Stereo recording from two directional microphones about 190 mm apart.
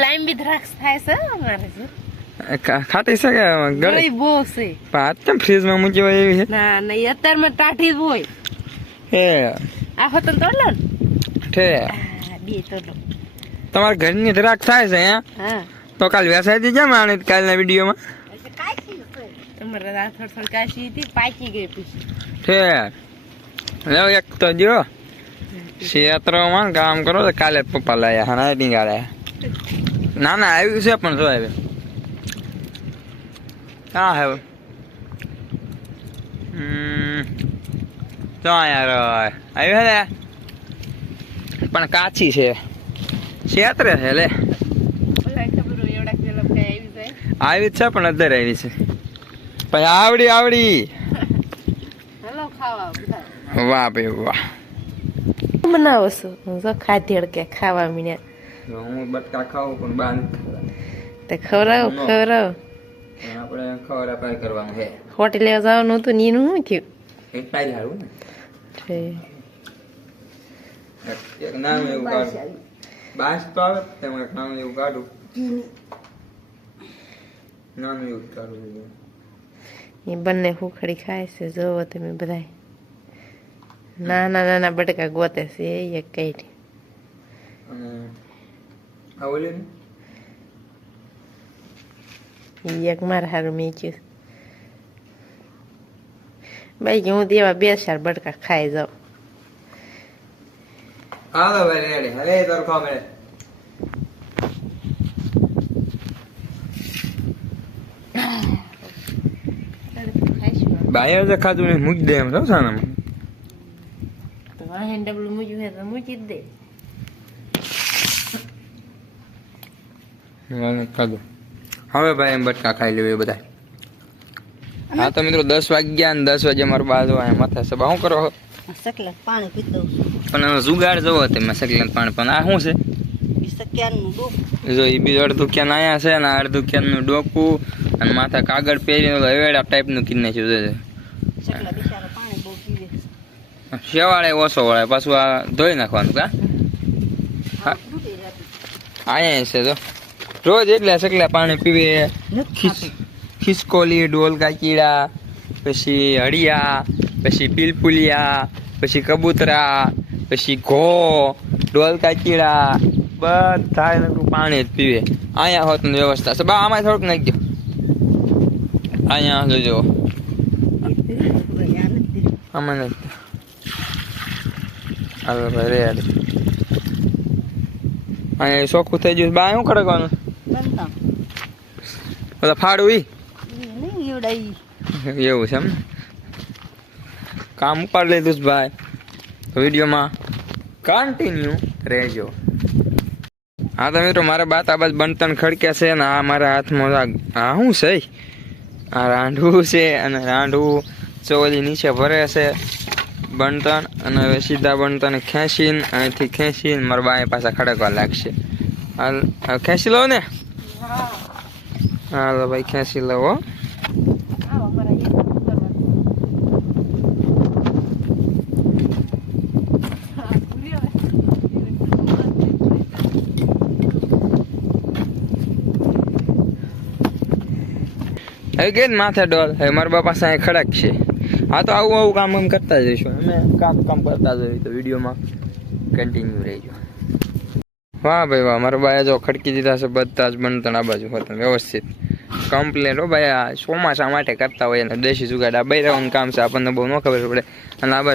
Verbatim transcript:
લાંબી દ્રાક્ષ થાય છે અમારે જો ખાટી છે કે ગળી બહુ છે પાત કેમ ફ્રીજ માં મૂકી હોય એવી ના નહીં અત્યારમાં ટાઢી જ હોય હે આ હોતન તોડલો ને ઠે બે તોડલો તમારા ઘરની દ્રાક્ષ થાય છે હા તો કાલ વેસાઈ દીજા માણે કાલના વિડિયોમાં કાશી છે તમારે રાત થોડ કાશી હતી પાકી ગઈ પછી ઠે લે એક તો જો ક્ષેત્રમાં કામ કરો તો કાલે પપ્પા લાયા હા ડીંગાડ્યા ના ના આવ્યું છે પણ જો આવે હા હે હમ તો યાર આવ્યું હે પણ કાચી છે ક્ષેત્ર છે લે આવી છે પણ અદર આવી છે પછી આવડી આવડી હેલો ખાવા બધા વાહ ભાઈ વાહ બનાવો છો જો ખાધેડ કે ખાવા મીણ્યા હું બટકા ખાવું પણ બહાર તે ખવરાવ ખવરાવ આપણે ખવરા પાર કરવાનું છે હોટેલ લેવા જવાનું હતું નીનું શું થયું એક પારી હારું ને છે એક નામ એવું કાઢું બાસ પાવે તેમાં એક નામ એવું કાઢું નામ એવું કાઢું એ બંને હુખડી ખાય છે જોવો તમે બધા નાના નાના બટકા ગોતે છે એક કઈ એક મારા હારું મેચ્યું ભાઈ હું તેવા બે ચાર બટકા ખાઈ જાઉં હાલો ભાઈ રેડી હલે તારું ખા મળે બાય જ ખાધું ને મૂકી દે એમ છો સાનામાં તો આ હેન્ડ ડબલું મૂક્યું હે તો મૂકી જ દે ખાધું હવે ભાઈ એમ બટકા ખાઈ લેવું એ બધા હા તો મિત્રો દસ વાગ્યા ને દસ વાગે મારું બાજુ માથા સભા શું કરો સકલા પાણી પી દઉં પણ જુગાડ જવો તમે સકલા પાણી પણ આ શું છે જો એ બીજું અડધું ક્યાં આયા છે ને અડધું ક્યાં નું ડોકું અને માથા કાગળ પહેરીને હવેડા ટાઈપ નું કીને નાખ્યું શેવાળે ઓછો વળે પાછું આ ધોઈ નાખવાનું કા આયા છે તો રોજ એટલે સકલા પાણી પીવે ખિસકોલી ડોલકા કીડા પછી હળિયા પછી પીલપુલિયા પછી કબૂતરા પછી ઘો ડોલકા કીડા બધા પાણી જ પીવે અહીંયા હોત વ્યવસ્થા છે બા આમાં થોડુંક નાખજો અહીંયા જોજો આમાં નાખજો હવે ભાઈ રેડ અહીંયા ચોખ્ખું થઈ ગયું બા શું ખડકવાનું બધા ફાડું એવું છે એમ કામ ઉપાડી લીધું ભાઈ વિડીયોમાં કન્ટિન્યુ રહેજો હા તો મિત્રો મારા બાત આ બાદ બનતન ખડક્યા છે ને આ મારા હાથમાં આ શું છે આ રાંઢવું છે અને રાંઢવું ચોલી નીચે ભરે છે બનતન અને હવે સીધા બનતન ખેંચીને અહીંથી ખેંચીને મારા બાએ પાછા ખડકવા લાગશે હાલ ખેંચી લો ને હાલો ભાઈ ખેંચી લો હવે કે માથે ડોલ હવે મારા બાપા પાસે ખડક છે હા તો આવું આવું કામ કામ કરતા જઈશું અમે કામ કામ કરતા જઈએ તો વિડીયોમાં કન્ટિન્યુ રહેજો વાહ ભાઈ વાહ મારા બાએ જો ખડકી દીધા છે બધા જ બનતણ આ બાજુ હોતા વ્યવસ્થિત કમ્પ્લેટ હો ભાઈ આ ચોમાસા માટે કરતા હોય અને દેશી જુગાડ આ બૈરાઓનું કામ છે આપણને બહુ ન ખબર પડે અને આ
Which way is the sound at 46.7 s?
10° left (ahead or behind).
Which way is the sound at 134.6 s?
30° left (ahead or behind).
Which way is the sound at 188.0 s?
15° left (ahead or behind).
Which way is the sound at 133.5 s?
35° left (ahead or behind).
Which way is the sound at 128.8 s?
40° left (ahead or behind).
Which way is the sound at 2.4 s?
10° left (ahead or behind).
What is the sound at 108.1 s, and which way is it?
Dog, 20° left (ahead or behind).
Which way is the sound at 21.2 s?
40° left (ahead or behind).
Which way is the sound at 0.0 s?
70° left (ahead or behind).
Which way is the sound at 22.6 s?
20° left (ahead or behind).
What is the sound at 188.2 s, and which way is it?
Speech, 30° left (ahead or behind).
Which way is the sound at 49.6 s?
25° left (ahead or behind).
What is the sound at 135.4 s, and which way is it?
Speech, 10° left (ahead or behind).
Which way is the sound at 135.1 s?
10° left (ahead or behind).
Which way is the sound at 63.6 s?
35° left (ahead or behind).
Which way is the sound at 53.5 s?
10° left (ahead or behind).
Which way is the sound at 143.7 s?
Centre (ahead or behind).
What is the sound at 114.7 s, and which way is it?
Speech, 20° left (ahead or behind).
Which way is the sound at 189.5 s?
15° left (ahead or behind).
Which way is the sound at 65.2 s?
5° left (ahead or behind).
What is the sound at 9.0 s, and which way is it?
Speech, 40° left (ahead or behind).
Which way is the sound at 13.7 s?
15° left (ahead or behind).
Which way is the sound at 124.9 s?
20° left (ahead or behind).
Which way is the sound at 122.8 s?
15° left (ahead or behind).